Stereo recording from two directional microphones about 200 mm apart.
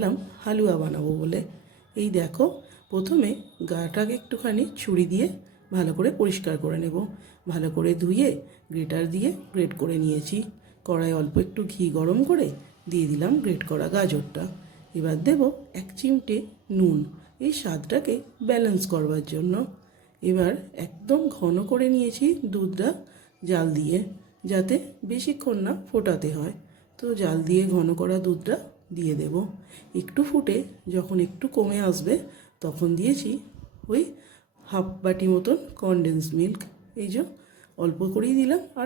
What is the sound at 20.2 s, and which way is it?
A woman's voice, 50° right (ahead or behind).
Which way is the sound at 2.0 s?
50° right (ahead or behind).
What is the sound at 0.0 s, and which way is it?
A woman's voice, 50° right (ahead or behind).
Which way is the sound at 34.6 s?
50° right (ahead or behind).